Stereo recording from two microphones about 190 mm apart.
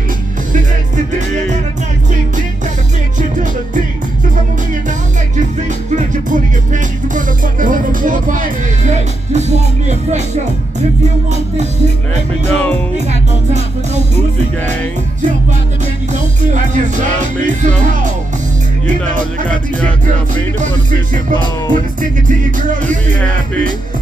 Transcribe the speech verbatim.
The next to D, I got a nice big dick, got a mansion to the D. So come with me and I'll let you see. So that you put in your panties to run up under the wall by head. Just want me a fresh show. If you want this dick, let me know. Ain't got no time for no pussy gang. Jump out the bed, you don't feel I just love me some hoe. You know, you got the young girl feeding for the fish and bone. Put a stick into your girl, you be happy.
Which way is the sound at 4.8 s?
40° right (ahead or behind).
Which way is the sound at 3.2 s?
40° right (ahead or behind).